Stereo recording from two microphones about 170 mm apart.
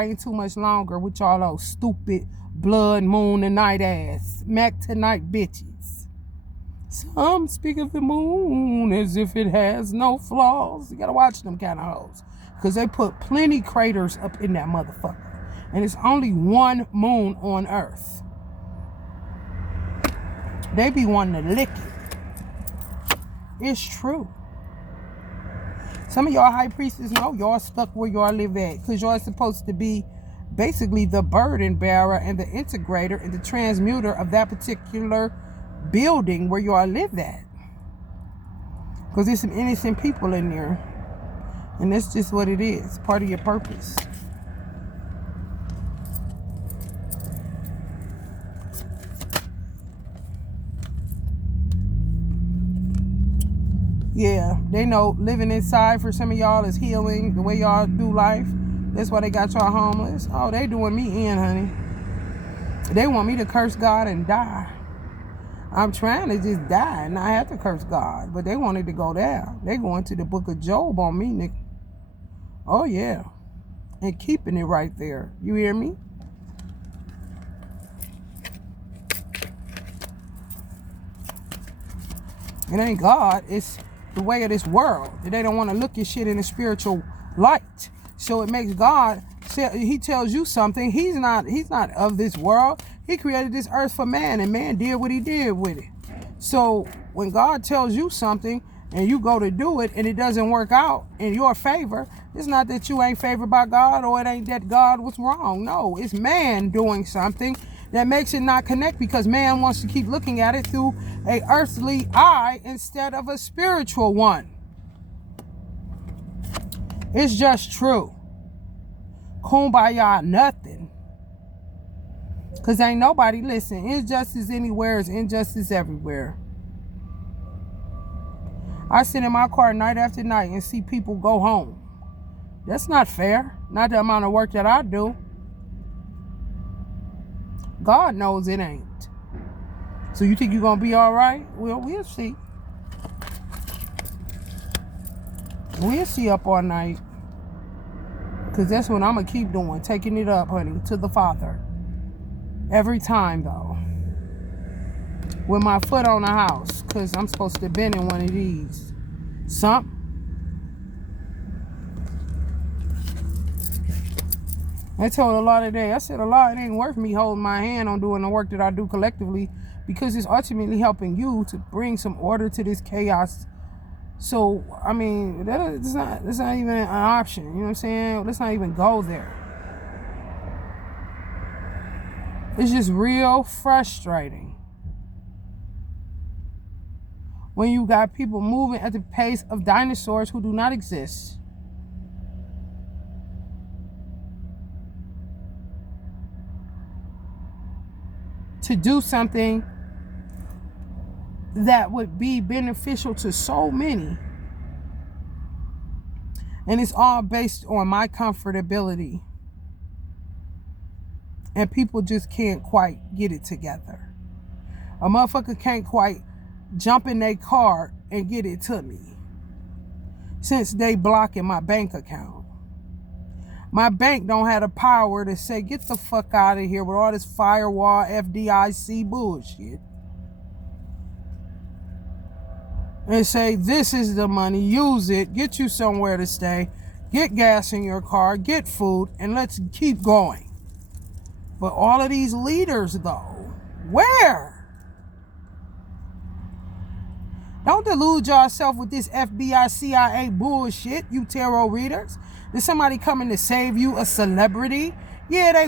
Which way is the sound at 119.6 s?
15° right (ahead or behind).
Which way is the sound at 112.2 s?
20° right (ahead or behind).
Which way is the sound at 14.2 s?
50° right (ahead or behind).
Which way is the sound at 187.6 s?
15° right (ahead or behind).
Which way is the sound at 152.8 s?
15° right (ahead or behind).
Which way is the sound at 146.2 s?
15° right (ahead or behind).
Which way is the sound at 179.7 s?
50° right (ahead or behind).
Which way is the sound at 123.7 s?
15° right (ahead or behind).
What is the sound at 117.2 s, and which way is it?
Speech, 15° right (ahead or behind).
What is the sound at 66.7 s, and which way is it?
Speech, 15° right (ahead or behind).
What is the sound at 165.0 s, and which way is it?
Speech, 15° right (ahead or behind).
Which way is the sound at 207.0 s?
20° right (ahead or behind).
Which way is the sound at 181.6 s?
55° right (ahead or behind).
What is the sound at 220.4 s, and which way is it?
Speech, 20° right (ahead or behind).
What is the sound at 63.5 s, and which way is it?
Speech, 15° right (ahead or behind).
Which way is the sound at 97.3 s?
20° right (ahead or behind).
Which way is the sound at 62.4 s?
45° right (ahead or behind).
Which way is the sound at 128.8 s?
15° right (ahead or behind).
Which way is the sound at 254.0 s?
45° right (ahead or behind).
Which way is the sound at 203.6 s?
50° right (ahead or behind).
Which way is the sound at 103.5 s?
15° right (ahead or behind).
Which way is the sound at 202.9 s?
15° right (ahead or behind).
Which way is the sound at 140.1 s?
15° right (ahead or behind).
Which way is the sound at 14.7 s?
35° right (ahead or behind).